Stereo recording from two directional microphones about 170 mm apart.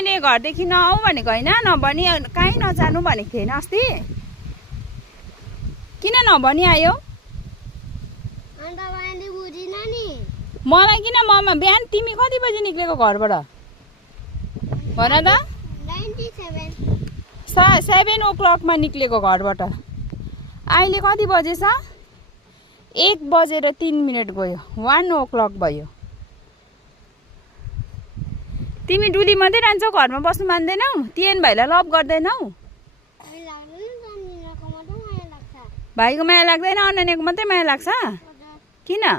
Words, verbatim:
घरदेखि नआऊ भनेको होइन, नभनी कहीँ नजानु भनेको थिएन अस्ति, किन नभनी आयो? मलाई किन ममा बिहान तिमी कति बजी निक्लेको घरबाट भन त? सेभेन ओ क्लकमा निक्लेको घरबाट, अहिले कति बजे छ? एक बजेर तीन मिनट गयो, वान ओ क्लक भयो। तिमी डुली मात्रै जान्छौ, घरमा बस्नु मान्दैनौ? तिएन भाइलाई लभ गर्दैनौ? भाइको माया लाग्दैन, अनन्याको मात्रै माया लाग्छ? किन?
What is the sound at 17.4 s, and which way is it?
A woman's voice, 30° left (ahead or behind).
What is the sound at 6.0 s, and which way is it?
A woman's voice, 25° left (ahead or behind).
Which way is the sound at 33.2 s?
25° left (ahead or behind).